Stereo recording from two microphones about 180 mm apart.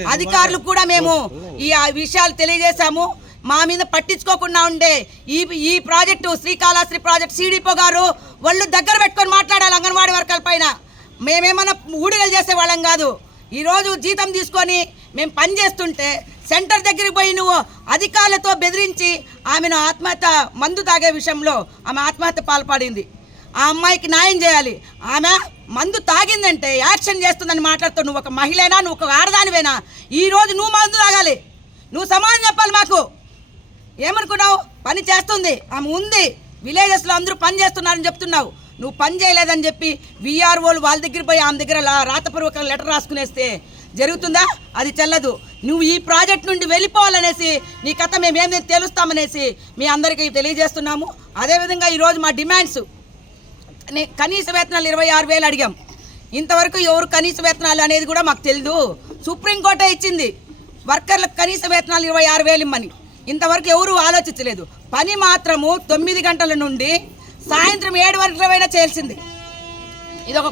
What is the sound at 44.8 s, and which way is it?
A man's voice, 25° left (ahead or behind).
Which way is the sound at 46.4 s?
Centre (ahead or behind).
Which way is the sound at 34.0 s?
Centre (ahead or behind).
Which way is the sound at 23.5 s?
Centre (ahead or behind).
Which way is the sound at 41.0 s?
Centre (ahead or behind).